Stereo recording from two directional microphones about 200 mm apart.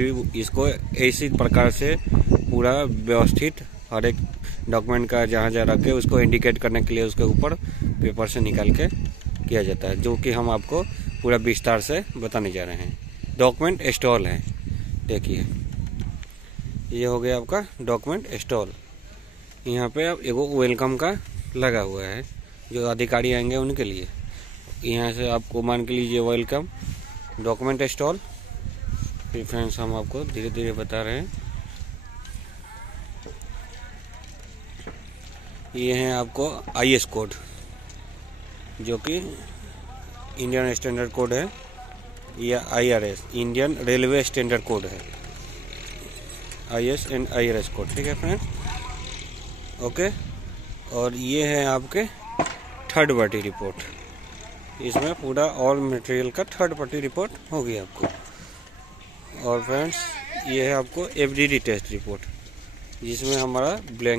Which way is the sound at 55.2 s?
30° right (ahead or behind).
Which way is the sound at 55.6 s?
10° right (ahead or behind).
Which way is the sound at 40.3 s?
10° right (ahead or behind).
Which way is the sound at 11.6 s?
30° right (ahead or behind).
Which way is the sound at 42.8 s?
5° right (ahead or behind).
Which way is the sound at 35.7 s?
5° right (ahead or behind).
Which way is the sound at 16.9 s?
5° right (ahead or behind).